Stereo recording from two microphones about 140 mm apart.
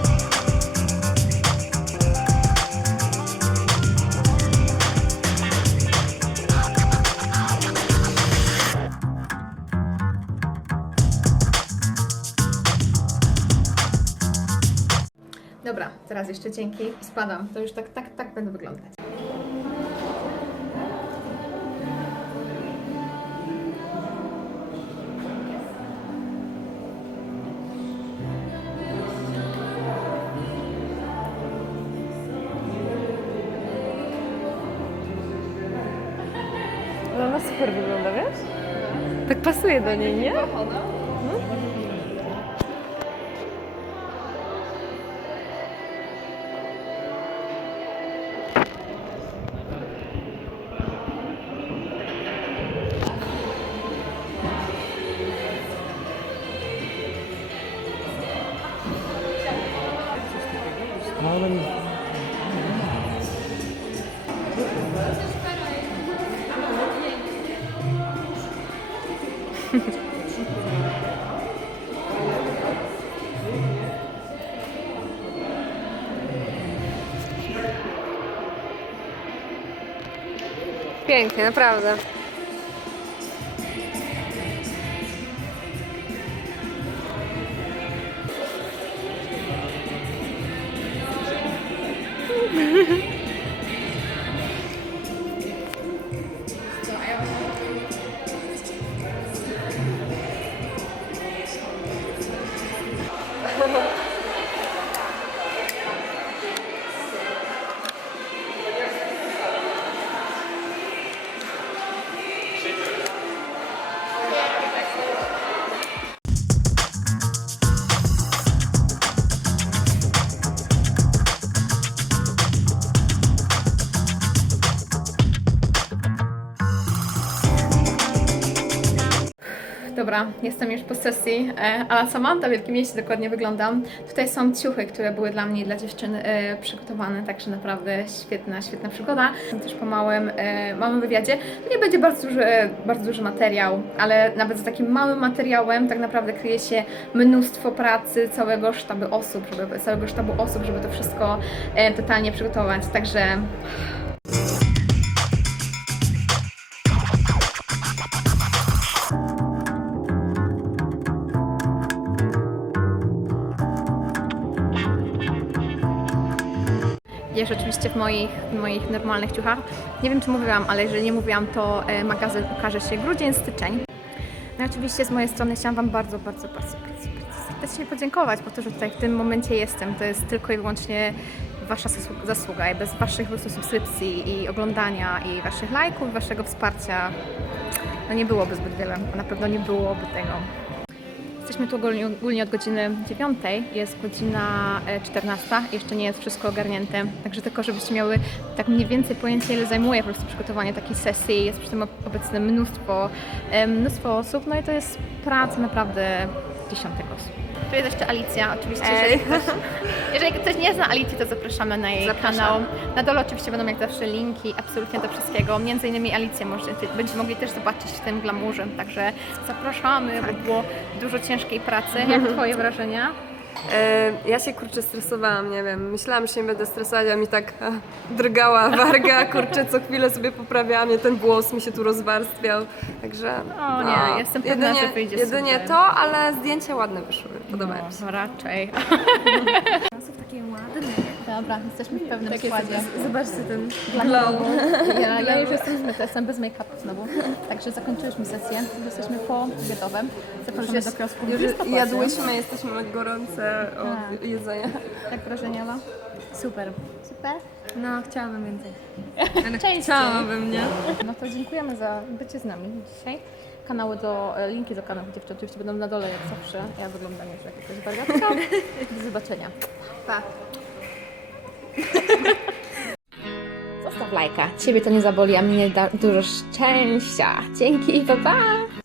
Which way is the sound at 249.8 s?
25° left (ahead or behind).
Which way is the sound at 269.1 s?
25° left (ahead or behind).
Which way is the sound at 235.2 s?
20° left (ahead or behind).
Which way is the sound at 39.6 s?
15° left (ahead or behind).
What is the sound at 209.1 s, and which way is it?
Music, 20° left (ahead or behind).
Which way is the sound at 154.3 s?
Centre (ahead or behind).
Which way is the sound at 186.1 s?
15° left (ahead or behind).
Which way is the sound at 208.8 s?
20° left (ahead or behind).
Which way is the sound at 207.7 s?
10° right (ahead or behind).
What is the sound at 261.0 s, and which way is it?
Speech, 25° left (ahead or behind).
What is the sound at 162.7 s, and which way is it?
Double bass, centre (ahead or behind).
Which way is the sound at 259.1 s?
30° left (ahead or behind).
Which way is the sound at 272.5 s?
20° left (ahead or behind).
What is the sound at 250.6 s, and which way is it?
Speech, 20° right (ahead or behind).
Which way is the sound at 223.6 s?
15° left (ahead or behind).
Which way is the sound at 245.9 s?
25° left (ahead or behind).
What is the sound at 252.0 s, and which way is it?
Speech, 25° right (ahead or behind).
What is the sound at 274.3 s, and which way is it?
A woman's voice, 35° right (ahead or behind).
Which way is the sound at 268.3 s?
Centre (ahead or behind).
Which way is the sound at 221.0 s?
10° right (ahead or behind).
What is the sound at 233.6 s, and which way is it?
A woman's voice, 5° right (ahead or behind).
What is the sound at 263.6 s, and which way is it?
Speech, 25° left (ahead or behind).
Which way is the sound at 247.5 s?
25° left (ahead or behind).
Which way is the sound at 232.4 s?
15° left (ahead or behind).